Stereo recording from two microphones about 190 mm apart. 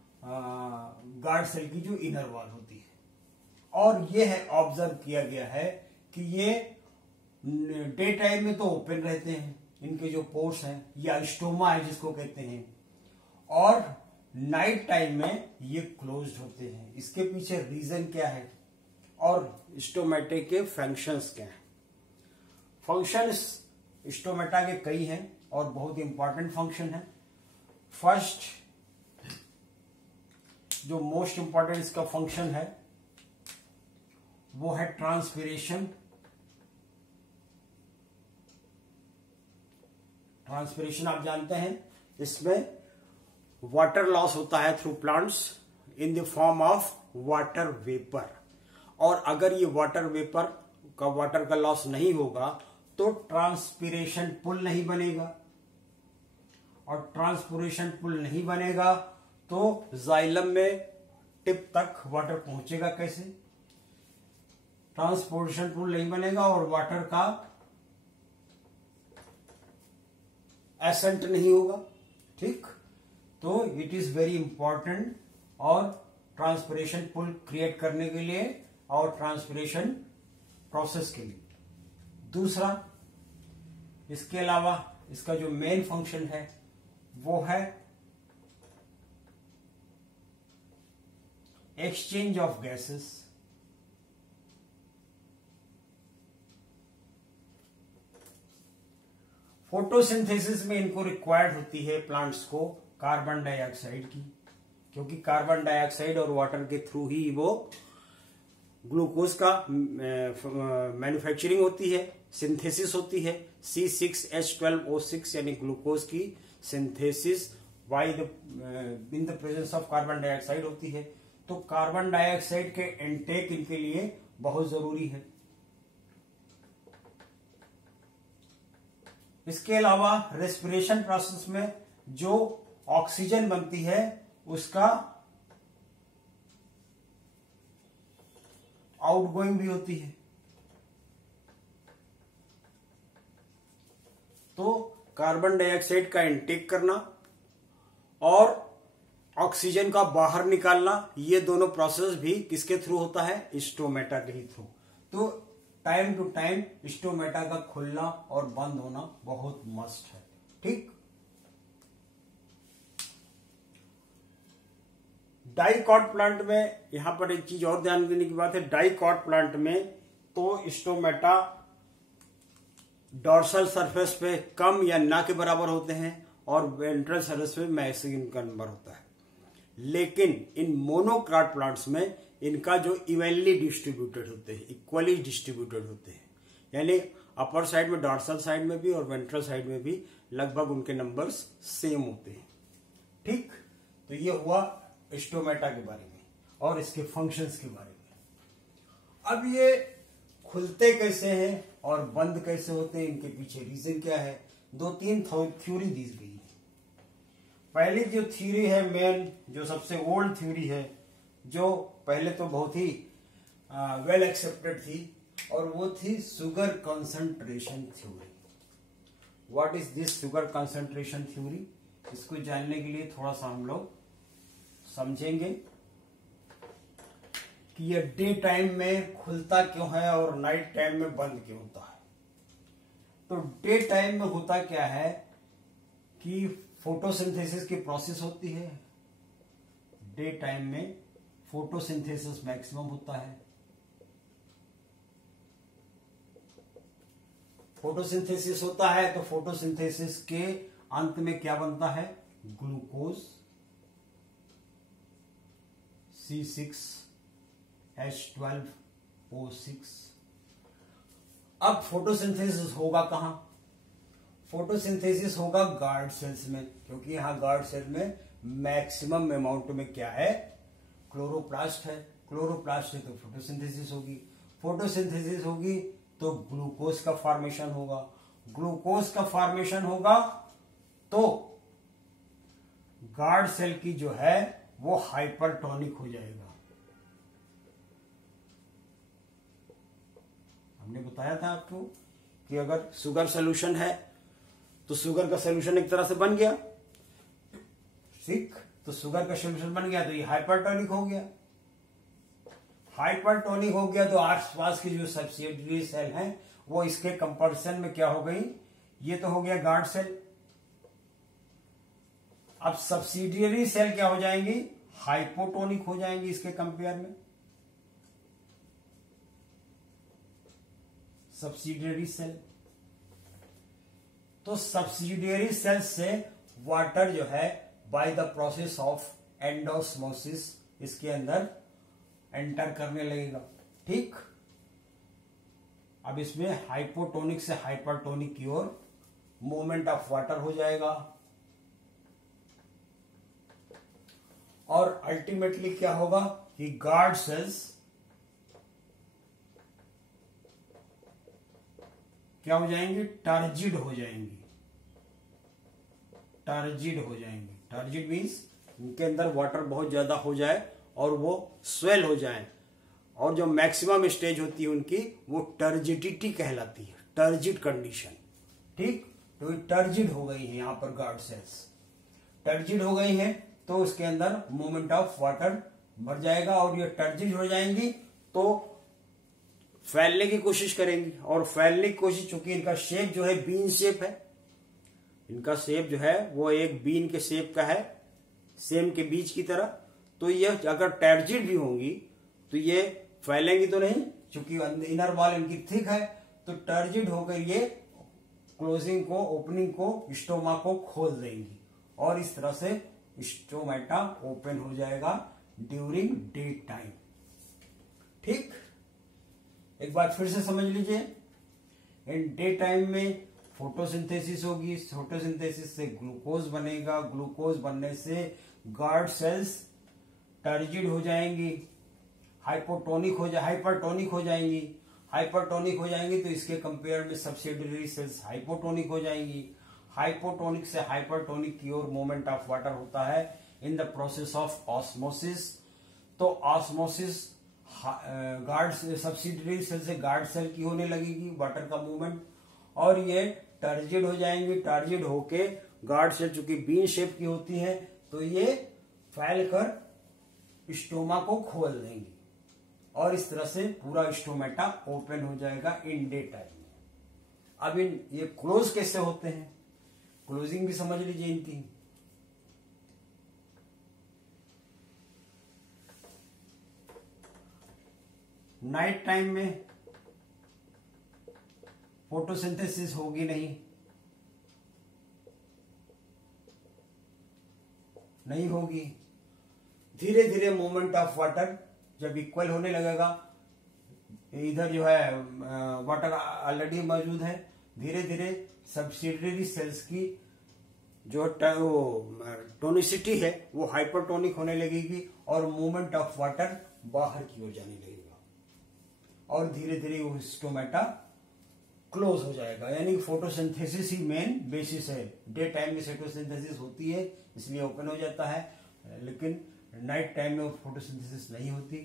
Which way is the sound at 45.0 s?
10° right (ahead or behind).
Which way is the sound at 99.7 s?
5° right (ahead or behind).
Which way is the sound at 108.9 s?
15° right (ahead or behind).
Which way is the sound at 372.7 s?
25° right (ahead or behind).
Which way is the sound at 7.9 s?
15° right (ahead or behind).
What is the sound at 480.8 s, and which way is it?
Speech, 25° right (ahead or behind).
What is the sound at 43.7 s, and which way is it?
Speech, 5° left (ahead or behind).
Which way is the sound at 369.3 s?
15° right (ahead or behind).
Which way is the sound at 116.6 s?
Centre (ahead or behind).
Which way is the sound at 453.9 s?
10° right (ahead or behind).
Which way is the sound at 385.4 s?
5° left (ahead or behind).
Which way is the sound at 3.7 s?
5° right (ahead or behind).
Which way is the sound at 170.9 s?
20° left (ahead or behind).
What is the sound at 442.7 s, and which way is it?
Speech, 15° right (ahead or behind).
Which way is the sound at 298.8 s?
5° right (ahead or behind).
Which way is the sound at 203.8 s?
20° right (ahead or behind).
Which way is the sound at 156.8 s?
10° right (ahead or behind).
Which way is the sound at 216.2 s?
15° right (ahead or behind).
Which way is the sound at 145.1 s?
15° right (ahead or behind).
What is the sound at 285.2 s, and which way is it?
A man's voice, 5° right (ahead or behind).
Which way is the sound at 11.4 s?
10° right (ahead or behind).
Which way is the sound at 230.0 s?
20° right (ahead or behind).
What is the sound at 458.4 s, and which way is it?
Speech, 15° right (ahead or behind).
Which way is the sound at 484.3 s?
5° right (ahead or behind).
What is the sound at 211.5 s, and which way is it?
Speech, 15° right (ahead or behind).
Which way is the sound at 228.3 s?
20° right (ahead or behind).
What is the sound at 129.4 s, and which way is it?
Speech, 10° right (ahead or behind).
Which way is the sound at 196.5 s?
Centre (ahead or behind).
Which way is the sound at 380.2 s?
Centre (ahead or behind).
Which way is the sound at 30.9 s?
10° right (ahead or behind).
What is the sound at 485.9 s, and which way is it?
A man's voice, 15° right (ahead or behind).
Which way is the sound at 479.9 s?
40° right (ahead or behind).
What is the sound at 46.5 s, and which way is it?
Speech, centre (ahead or behind).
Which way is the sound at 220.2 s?
Centre (ahead or behind).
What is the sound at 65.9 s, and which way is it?
Speech, centre (ahead or behind).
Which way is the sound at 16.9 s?
15° right (ahead or behind).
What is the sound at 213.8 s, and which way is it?
Speech, 15° right (ahead or behind).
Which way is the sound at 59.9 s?
Centre (ahead or behind).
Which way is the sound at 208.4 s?
25° right (ahead or behind).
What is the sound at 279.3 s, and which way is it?
A man's voice, 5° right (ahead or behind).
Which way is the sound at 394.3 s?
15° right (ahead or behind).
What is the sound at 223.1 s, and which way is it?
Speech, 10° right (ahead or behind).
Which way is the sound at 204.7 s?
20° right (ahead or behind).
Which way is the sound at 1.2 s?
15° right (ahead or behind).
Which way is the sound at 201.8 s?
5° right (ahead or behind).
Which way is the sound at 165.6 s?
5° right (ahead or behind).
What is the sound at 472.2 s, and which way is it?
A man's voice, centre (ahead or behind).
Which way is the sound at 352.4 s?
Centre (ahead or behind).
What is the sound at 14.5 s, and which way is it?
Speech, centre (ahead or behind).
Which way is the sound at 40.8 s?
20° right (ahead or behind).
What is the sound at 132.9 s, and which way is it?
Speech, 20° right (ahead or behind).